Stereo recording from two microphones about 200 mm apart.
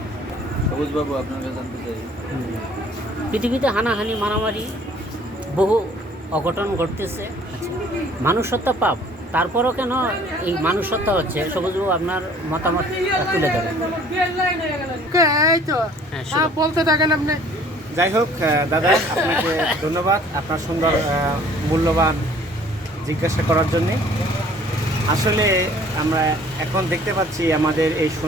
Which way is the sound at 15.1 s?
15° right (ahead or behind).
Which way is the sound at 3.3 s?
5° right (ahead or behind).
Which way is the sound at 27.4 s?
15° right (ahead or behind).